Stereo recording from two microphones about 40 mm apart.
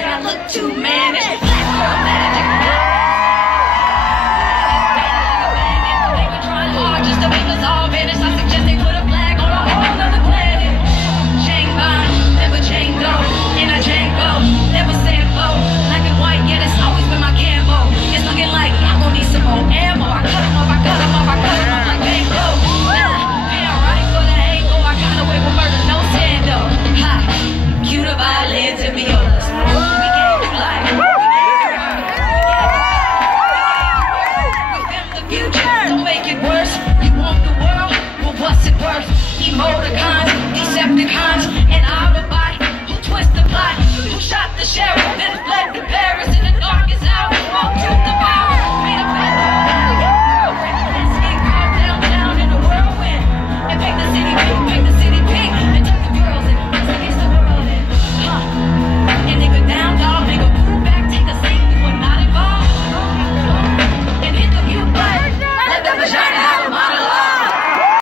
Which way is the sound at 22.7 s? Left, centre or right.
Right.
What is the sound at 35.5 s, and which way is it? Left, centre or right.
Music, right.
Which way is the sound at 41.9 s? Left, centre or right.
Centre.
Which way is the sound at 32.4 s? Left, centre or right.
Right.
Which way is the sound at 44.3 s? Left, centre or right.
Right.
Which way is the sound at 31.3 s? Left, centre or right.
Right.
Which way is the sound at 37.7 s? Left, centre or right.
Right.